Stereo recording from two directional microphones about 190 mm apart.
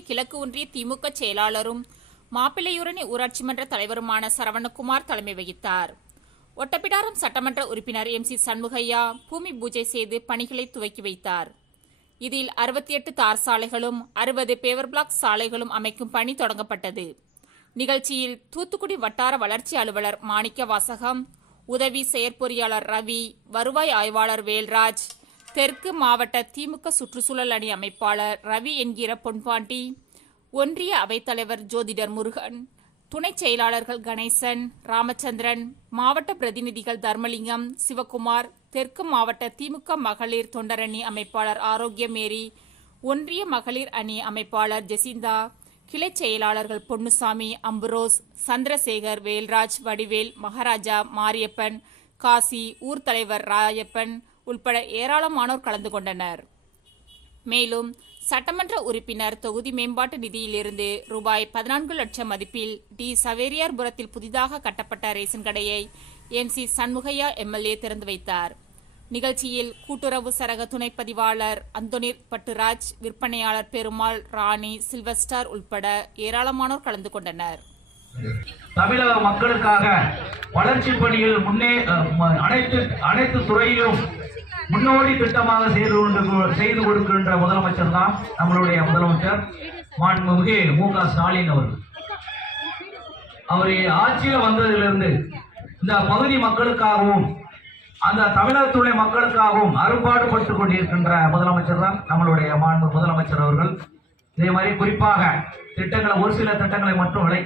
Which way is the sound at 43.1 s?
30° right (ahead or behind).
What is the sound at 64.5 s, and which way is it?
A woman's voice, 30° right (ahead or behind).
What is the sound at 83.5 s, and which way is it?
A man's voice, 5° left (ahead or behind).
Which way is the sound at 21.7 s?
30° right (ahead or behind).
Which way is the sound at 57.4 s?
30° right (ahead or behind).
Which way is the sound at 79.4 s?
10° left (ahead or behind).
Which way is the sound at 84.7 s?
Centre (ahead or behind).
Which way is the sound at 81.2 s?
10° left (ahead or behind).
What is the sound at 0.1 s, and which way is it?
A woman's voice, 30° right (ahead or behind).